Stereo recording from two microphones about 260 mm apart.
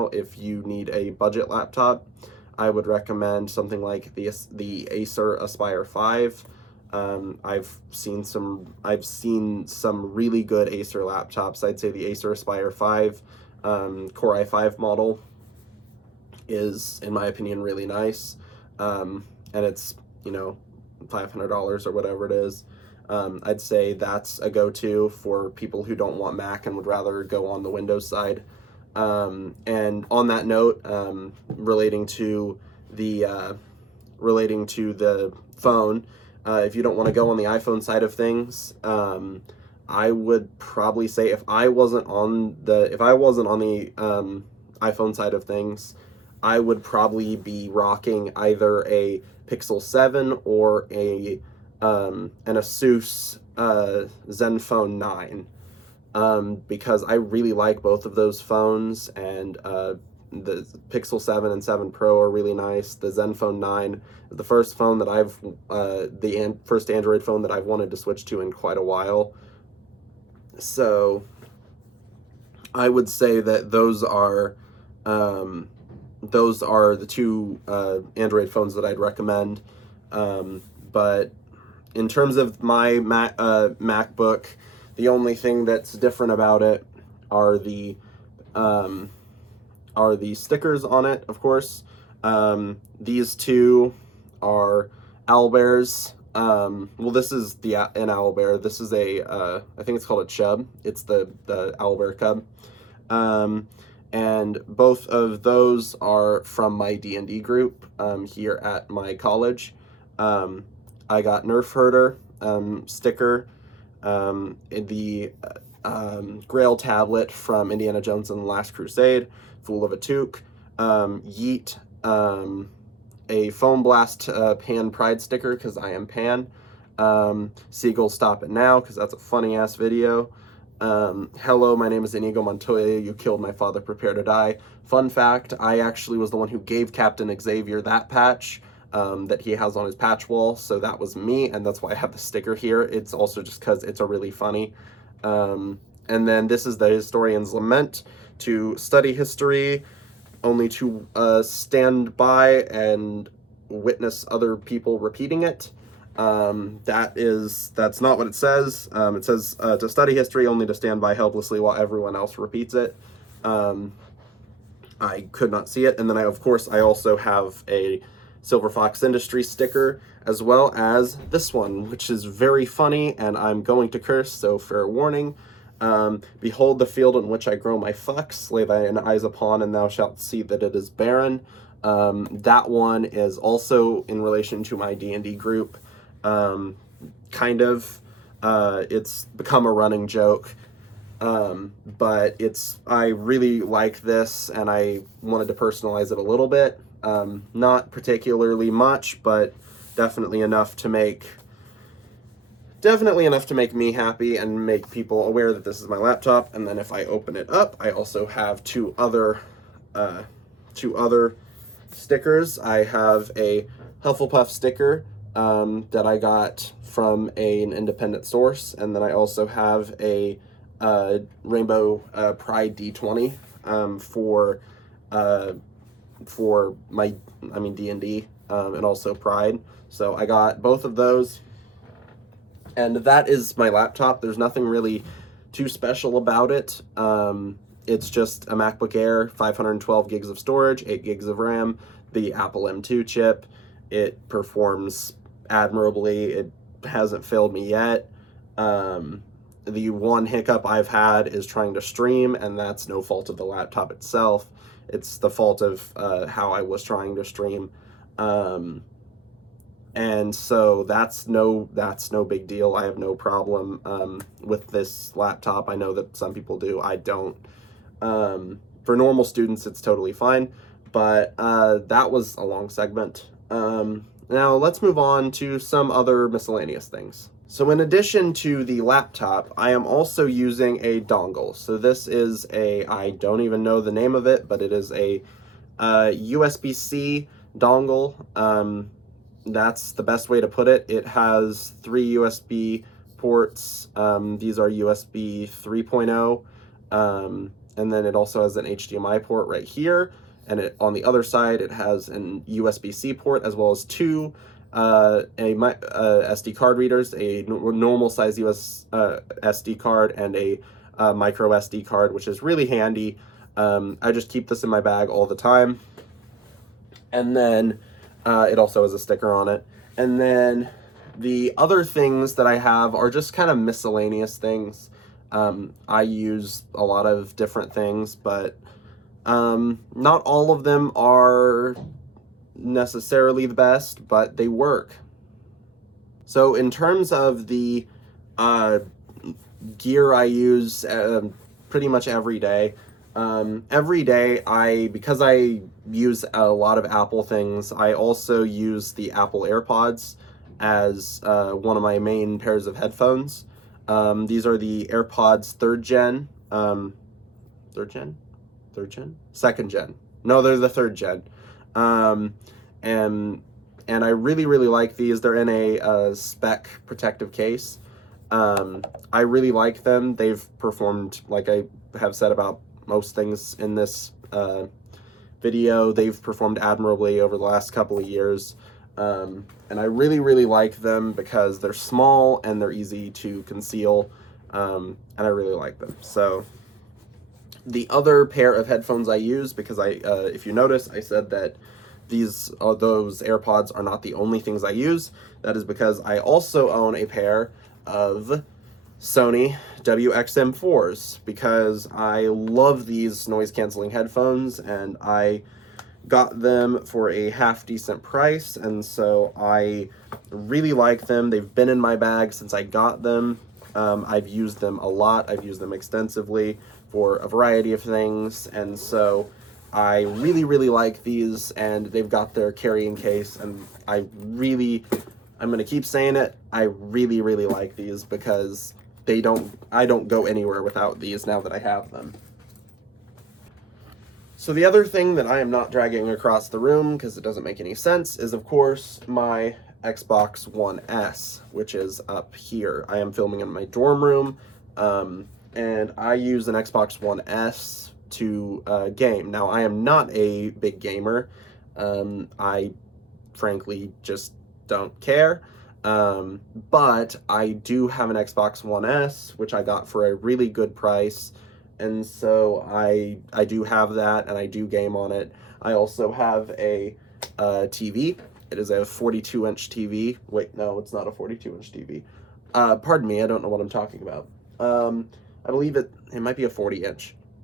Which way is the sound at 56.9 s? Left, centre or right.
Left.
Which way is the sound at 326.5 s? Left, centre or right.
Left.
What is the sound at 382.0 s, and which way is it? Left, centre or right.
Speech, left.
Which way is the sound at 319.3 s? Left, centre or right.
Left.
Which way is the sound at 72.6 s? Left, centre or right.
Left.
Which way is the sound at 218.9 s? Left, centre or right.
Left.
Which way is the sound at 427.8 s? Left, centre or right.
Left.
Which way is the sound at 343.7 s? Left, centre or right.
Left.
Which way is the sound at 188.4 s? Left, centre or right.
Left.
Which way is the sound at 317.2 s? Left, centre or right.
Left.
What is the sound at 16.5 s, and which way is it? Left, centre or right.
Speech, left.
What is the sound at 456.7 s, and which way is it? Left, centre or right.
Speech, left.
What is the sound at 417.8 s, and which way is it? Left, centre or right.
Speech, left.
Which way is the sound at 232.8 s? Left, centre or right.
Left.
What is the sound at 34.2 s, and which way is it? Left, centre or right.
Speech, left.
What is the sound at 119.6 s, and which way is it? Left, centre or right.
Speech, left.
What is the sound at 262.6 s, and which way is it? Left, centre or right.
Speech, left.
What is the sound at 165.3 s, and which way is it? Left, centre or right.
Speech, left.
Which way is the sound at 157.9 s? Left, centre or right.
Centre.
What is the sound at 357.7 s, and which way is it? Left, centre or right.
Speech, left.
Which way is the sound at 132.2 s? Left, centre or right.
Left.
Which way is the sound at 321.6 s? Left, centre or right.
Left.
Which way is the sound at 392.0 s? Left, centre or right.
Left.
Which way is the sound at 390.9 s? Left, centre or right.
Centre.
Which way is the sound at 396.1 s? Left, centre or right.
Left.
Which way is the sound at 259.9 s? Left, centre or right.
Left.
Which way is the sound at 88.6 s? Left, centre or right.
Left.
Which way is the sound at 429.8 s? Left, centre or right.
Left.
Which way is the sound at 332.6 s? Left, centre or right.
Left.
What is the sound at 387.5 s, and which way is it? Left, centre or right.
Speech, left.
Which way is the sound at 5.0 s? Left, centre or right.
Left.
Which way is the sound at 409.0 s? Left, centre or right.
Left.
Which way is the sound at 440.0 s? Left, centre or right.
Left.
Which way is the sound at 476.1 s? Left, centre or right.
Left.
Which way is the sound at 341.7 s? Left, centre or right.
Left.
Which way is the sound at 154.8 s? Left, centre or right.
Left.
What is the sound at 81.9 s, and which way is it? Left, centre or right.
Speech, left.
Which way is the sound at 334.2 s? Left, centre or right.
Left.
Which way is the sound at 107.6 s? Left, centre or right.
Left.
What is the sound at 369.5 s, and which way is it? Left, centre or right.
Speech, left.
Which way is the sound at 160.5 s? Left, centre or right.
Left.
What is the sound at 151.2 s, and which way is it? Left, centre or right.
Speech, left.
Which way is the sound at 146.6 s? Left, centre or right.
Left.